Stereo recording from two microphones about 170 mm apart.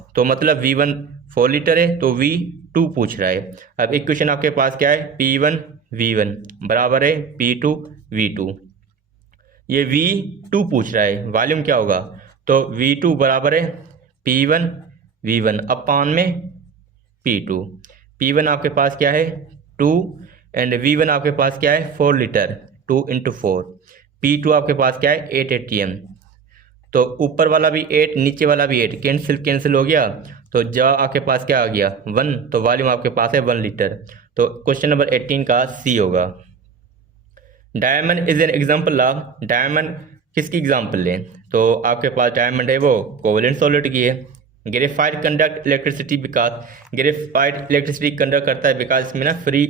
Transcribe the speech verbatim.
तो मतलब we one four litre है तो वी टू पूछ रहा है। अब इक्वेशन आपके पास क्या है, पी वन वी वन बराबर है पी टू वी टू। ये वी टू पूछ रहा है, वॉल्यूम क्या होगा, तो वी टू बराबर है P one we one upon में पी टू। पी वन आपके पास क्या है टू एंड वी वन आपके पास क्या है four litre, two into four. P to आपके पास क्या है एट एटी एम, तो ऊपर वाला भी एट नीचे वाला भी एट, कैंसिल कैंसिल हो गया, तो जवाब आपके पास क्या आ गया वन, तो वॉल्यूम आपके पास है वन लीटर। तो क्वेश्चन नंबर एटीन का सी होगा। Diamond is an example of, diamond किसकी एग्जाम्पल लें, तो आपके पास डायमंड है वो कोवलेंट सॉलिड की है। Graphite conduct electricity because, graphite electricity conduct करता है बिकॉज इसमें ना फ्री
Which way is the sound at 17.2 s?
50° right (ahead or behind).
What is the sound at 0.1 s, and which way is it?
A man's voice, 55° right (ahead or behind).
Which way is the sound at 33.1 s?
55° right (ahead or behind).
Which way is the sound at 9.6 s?
55° right (ahead or behind).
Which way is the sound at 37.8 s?
50° right (ahead or behind).